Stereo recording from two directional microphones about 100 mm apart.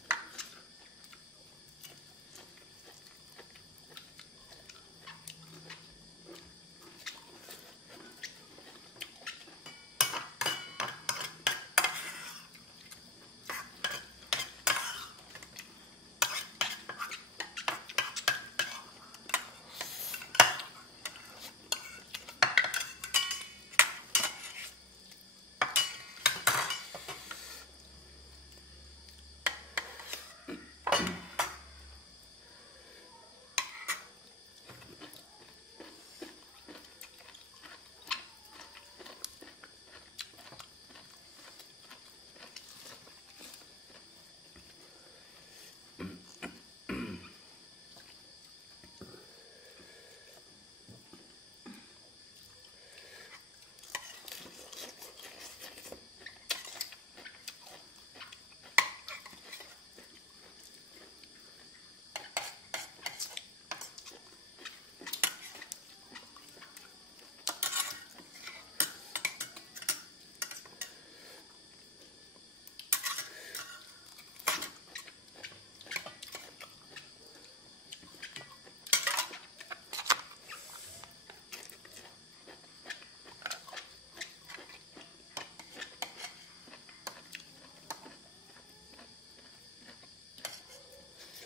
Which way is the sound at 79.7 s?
35° right (ahead or behind).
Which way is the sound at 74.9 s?
10° left (ahead or behind).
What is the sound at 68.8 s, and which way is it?
Tick-tock, 25° right (ahead or behind).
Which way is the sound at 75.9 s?
10° right (ahead or behind).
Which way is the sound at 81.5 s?
5° left (ahead or behind).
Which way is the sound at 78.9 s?
20° right (ahead or behind).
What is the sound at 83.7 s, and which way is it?
Tick-tock, 5° left (ahead or behind).